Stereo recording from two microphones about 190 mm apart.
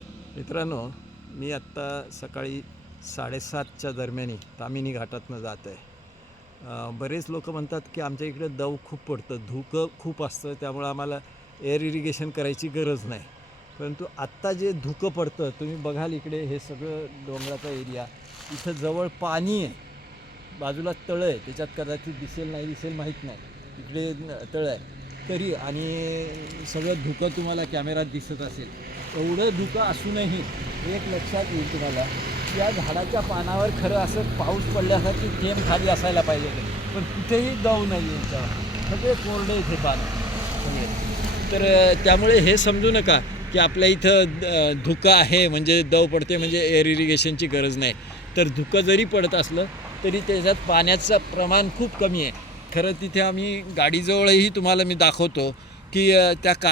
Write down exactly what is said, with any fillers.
मित्रांनो, मी आत्ता सकाळी साडेसातच्या दरम्यानी ताम्हिणी घाटातनं जात आहे. बरेच लोक म्हणतात की आमच्या इकडे दव खूप पडतं, धुकं खूप असतं, त्यामुळं आम्हाला एअर इरिगेशन करायची गरज नाही. परंतु आत्ता जे धुकं पडतं, तुम्ही बघाल इकडे हे सगळं डोंगराचा एरिया, इथं जवळ पाणी आहे, बाजूला तळं आहे, त्याच्यात कदाचित दिसेल नाही दिसेल माहीत नाही, इकडे तळं आहे तरी, आणि सगळं धुकं तुम्हाला कॅमेरात दिसत असेल. एवढं धुकं असूनही एक लक्षात येईल तुम्हाला, या झाडाच्या पानावर खरं असं पाऊस पडल्यासारखी थेंब खाली असायला पाहिजे, पण कुठेही दव नाही यांच्यावर, सगळे कोरडे इथे पानं. तर त्यामुळे हे समजू नका की आपल्या इथं धुकं आहे म्हणजे दव पडते म्हणजे एअर इरिगेशनची गरज नाही. तर धुकं जरी पडत असलं तरी त्याच्यात पाण्याचं प्रमाण खूप कमी आहे. खरं तिथे आम्ही गाडीजवळही तुम्हाला मी दाखवतो की त्या का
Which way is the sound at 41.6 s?
70° left (ahead or behind).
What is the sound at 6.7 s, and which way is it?
Speech, 10° left (ahead or behind).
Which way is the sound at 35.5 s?
25° left (ahead or behind).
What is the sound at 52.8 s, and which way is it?
Speech, 60° left (ahead or behind).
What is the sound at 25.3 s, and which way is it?
Speech, 35° right (ahead or behind).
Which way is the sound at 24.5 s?
20° right (ahead or behind).